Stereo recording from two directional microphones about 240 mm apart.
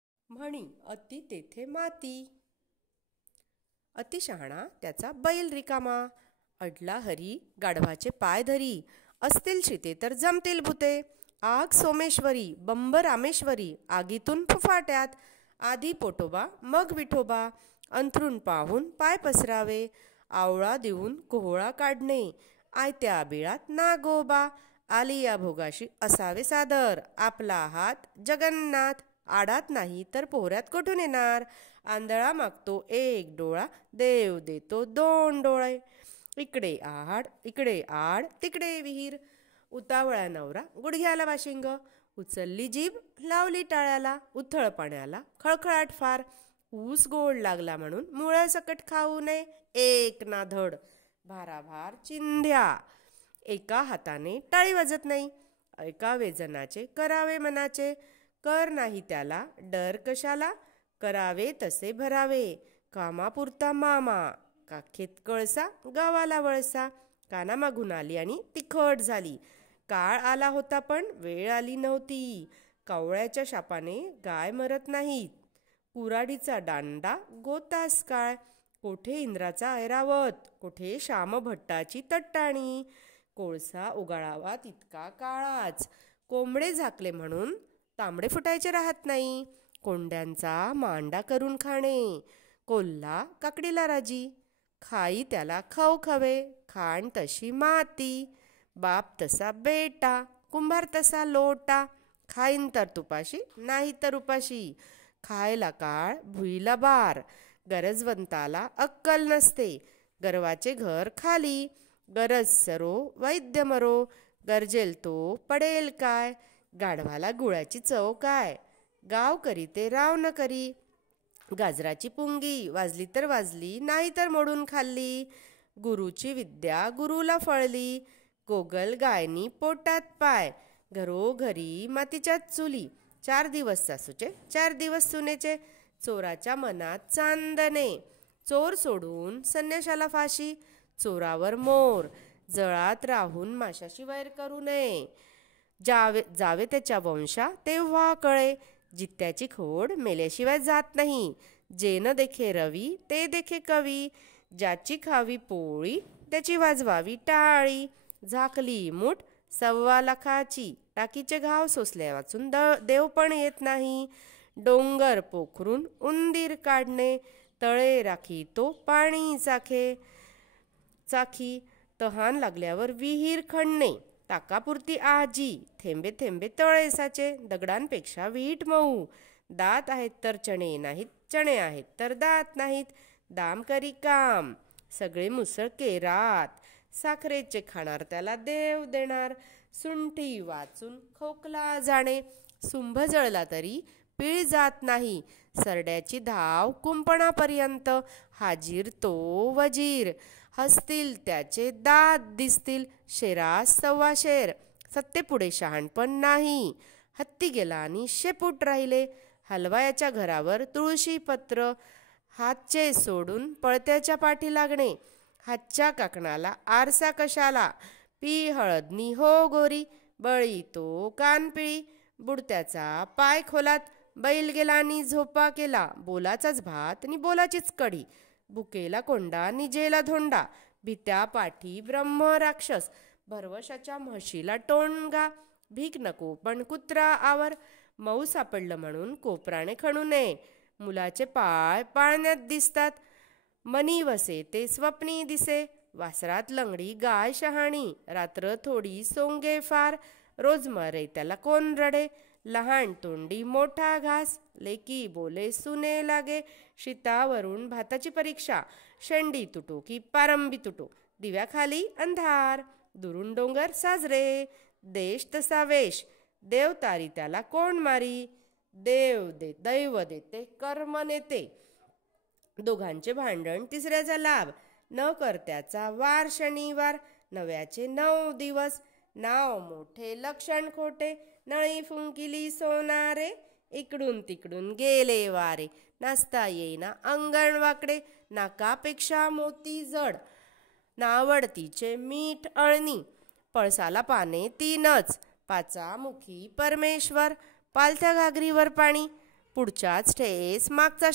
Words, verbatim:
म्हणी अति तेथे माती. अतिशहाणा त्याचा बैल रिकामा. अडला हरी गाढवाचे पाय धरी. असतील शिते तर जमतील भूते. आग सोमेश्वरी बंब रामेश्वरी. आगीतून फुफाट्यात. आधी पोटोबा मग विठोबा. अंथरून पाहून पाय पसरावे. आवळा देऊन कोहळा काढणे. आयत्या बिळात नागोबा. आली या भोगाशी असावे सादर. आपला हात जगन्नाथ. आडात नाही तर पोहऱ्यात कुठून येणार. आंधळा मागतो एक डोळा. देव देतो दोन डोळे. इकडे आड इकडे आड तिकडे विहीर. उतावळा नवरा गुडघ्याला वाशिंग. उचलली जीभ लावली टाळ्याला. उथळ पाण्याला खळखळाट फार. ऊस गोड लागला म्हणून मुळं सकट खाऊ नये. एक ना धड भाराभार चिंध्या. एका हाताने टाळी वाजत नाही. एका वेजनाचे करावे मनाचे. कर नाही त्याला डर कशाला. करावे तसे भरावे. कामापुरता मामा. काखेत कळसा गावाला वळसा. काना मागून आली आणि तिखट झाली. काळ आला होता पण वेळ आली नव्हती. कावळ्याच्या शापाने गाय मरत नाहीत. कुराडीचा दांडा गोतास काळ. कोठे इंद्राचा ऐरावत. कोठे श्यामभट्टाची तट्टाणी. कोळसा उगाळावा तितका काळाच. कोंबडे झाकले म्हणून तांबडे फुटायचे राहत नाही. कोंड्यांचा मांडा करून खाणे. कोल्हा काकडीला राजी. खाई त्याला खाऊ खावे. खाण तशी माती. बाप तसा बेटा. कुंभार तसा लोटा. खाईन तर तुपाशी नाही तर उपाशी. खायला काळ भुईला बार. गरजवंताला अक्कल नसते. गर्वाचे घर खाली. गरज सरो वैद्य मरो. गरजेल तो पडेल काय. गाढवाला गुळाची चव काय. गाव करी ते राव न करी. गाजराची पुंगी वाजली तर वाजली नाही तर मोडून खाल्ली. गुरुची विद्या गुरुला फळली. गोगल गायनी पोटात पाय. घरोघरी मातीच्याच चुली. चार दिवस सासूचे चार दिवस सुनेचे. चोराच्या मनात चांदणे. चोर सोडून संन्याशाला फाशी. चोरावर मोर. जळात राहून माशाशी वैर करू नये. जावे जावे त्याच्या वंशा तेव्हा कळे. जित्याची खोड मेल्याशिवाय जात नाही. जे न देखे रवी ते देखे कवी. ज्याची खावी पोळी त्याची वाजवावी टाळी. झाकली मूठ सव्वा लाखाची. टाकीचे घाव सोसल्या वाचून द देव पण येत नाही. डोंगर पोखरून उंदीर काढणे. तळे राखी तो पाणी चाखे. चाखी तहान लागल्यावर विहीर खणणे, ताकापुरती आजी, थेंबे थेंबे तळेसाचे, दगडांपेक्षा वीट मऊ, दात आहेत तर चणे नाहीत, चणे आहेत तर दात नाहीत, दाम करी काम, सगळे मुसळके रात, साखरेचे खाणार त्याला देव देणार, सुंठी वाचून खोकला जाणे, सुंभ जळला तरी पीळ जात नाही, सरड्याची धाव कुंपणापर्यंत, हाजीर तो वजीर, हसतील त्याचे दात दिसतील, शेरास सव्वा शेर, सत्तेपुढे शहाणपण नाही, हत्ती गेला आणि शेपूट राहिले, हलवायाच्या घरावर तुळशी पत्र, हातचे सोडून पळत्याच्या पाठी लागणे, हातच्या काकणाला आरसा कशाला, पी हळदनी हो गोरी, बळी तो कानपिळी, बुडत्याचा पाय खोलात, बैल गेला आणि झोपा केला, बोलाचाच भात आणि बोलाचीच कढी, भुकेला कोंडा निजेला धोंडा, भित्या पाठी ब्रह्म राक्षस, भरवशाच्या म्हशीला टोणगा, भीक नको पण कुत्रा आवर, मऊ सापडलं म्हणून कोपराने खणू नये, मुलाचे पाय पाळण्यात दिसतात, मनी वसे ते स्वप्नी दिसे, वासरात लंगडी गाय शहाणी, रात्र थोडी सोंगे फार, रोज मरे त्याला कोण रडे, लहान तोंडी मोठा घास, लेकी बोले सुने लागे, शितावरून भाताची परीक्षा, शेंडी तुटो की पारंबी तुटो, दिव्याखाली अंधार, दुरून डोंगर साजरे, देश तसा वेश, देव तारी त्याला कोण मारी, देव दे दैव देते कर्म नेते, दोघांचे भांडण तिसऱ्याचा लाभ, न करत्याचा वार शनिवार, नव्याचे नऊ दिवस, नाव मोठे लक्षण खोटे, नळी फुंकिली सोनारे, इकडून तिकडून गेले वारे, नाचता येईना अंगण वाकडे, नाकापेक्षा मोती जड, नावडतीचे मीठ अळणी, पळसाला पाने तीनच, पाचामुखी परमेश्वर, पालथ्या घागरीवर पाणी, पुढच्याच ठेस मागचा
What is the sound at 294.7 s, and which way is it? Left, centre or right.
Speech, right.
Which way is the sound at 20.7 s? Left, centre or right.
Right.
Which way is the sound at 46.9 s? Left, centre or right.
Right.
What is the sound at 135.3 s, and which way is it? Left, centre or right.
Speech, right.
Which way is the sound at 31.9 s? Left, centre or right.
Right.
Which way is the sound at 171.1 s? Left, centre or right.
Right.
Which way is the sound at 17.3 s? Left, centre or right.
Right.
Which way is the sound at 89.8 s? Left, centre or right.
Right.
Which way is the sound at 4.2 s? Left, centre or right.
Right.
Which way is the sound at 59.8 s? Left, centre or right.
Right.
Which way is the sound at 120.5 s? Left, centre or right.
Right.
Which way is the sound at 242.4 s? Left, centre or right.
Right.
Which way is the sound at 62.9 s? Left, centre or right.
Right.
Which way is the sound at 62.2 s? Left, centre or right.
Right.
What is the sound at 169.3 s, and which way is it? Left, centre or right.
A woman's voice, right.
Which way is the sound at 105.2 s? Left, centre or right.
Right.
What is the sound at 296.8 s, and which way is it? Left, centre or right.
A woman's voice, right.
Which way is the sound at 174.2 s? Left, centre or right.
Right.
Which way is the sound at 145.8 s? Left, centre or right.
Right.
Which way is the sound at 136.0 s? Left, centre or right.
Right.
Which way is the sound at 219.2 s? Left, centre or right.
Right.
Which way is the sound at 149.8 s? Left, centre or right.
Right.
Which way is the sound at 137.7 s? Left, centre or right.
Right.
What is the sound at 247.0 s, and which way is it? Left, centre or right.
Speech, right.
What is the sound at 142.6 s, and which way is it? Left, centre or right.
A woman's voice, right.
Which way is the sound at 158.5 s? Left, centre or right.
Right.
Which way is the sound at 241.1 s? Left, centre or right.
Right.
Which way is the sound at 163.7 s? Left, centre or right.
Right.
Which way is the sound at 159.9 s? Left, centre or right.
Right.